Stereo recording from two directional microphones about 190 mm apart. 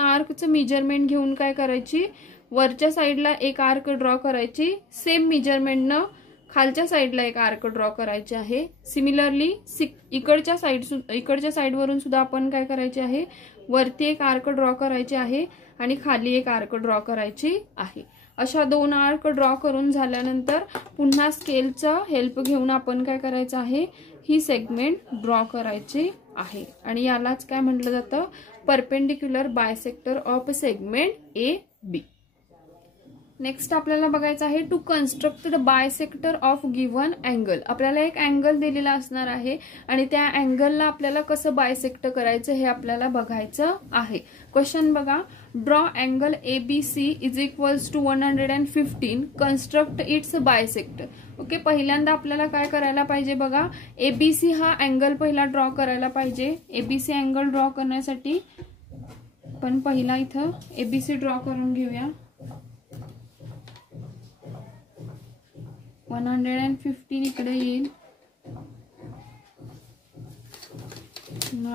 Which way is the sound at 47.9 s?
40° left (ahead or behind).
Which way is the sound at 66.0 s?
35° left (ahead or behind).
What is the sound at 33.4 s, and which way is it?
A woman's voice, 45° left (ahead or behind).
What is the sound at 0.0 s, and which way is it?
A woman's voice, 40° left (ahead or behind).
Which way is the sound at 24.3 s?
30° left (ahead or behind).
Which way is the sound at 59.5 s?
35° left (ahead or behind).